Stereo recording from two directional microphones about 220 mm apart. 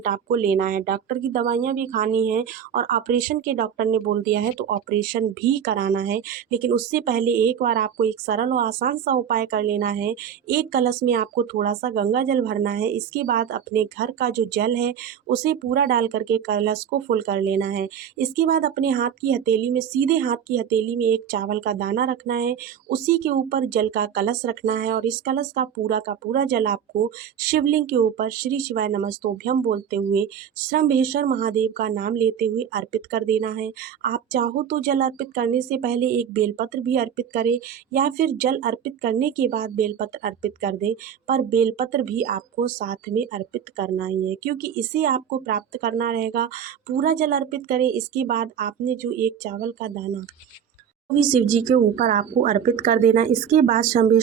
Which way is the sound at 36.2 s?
40° right (ahead or behind).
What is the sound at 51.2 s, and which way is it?
Speech, 25° right (ahead or behind).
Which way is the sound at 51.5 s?
35° right (ahead or behind).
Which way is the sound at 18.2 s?
40° right (ahead or behind).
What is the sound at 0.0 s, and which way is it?
Speech, 40° right (ahead or behind).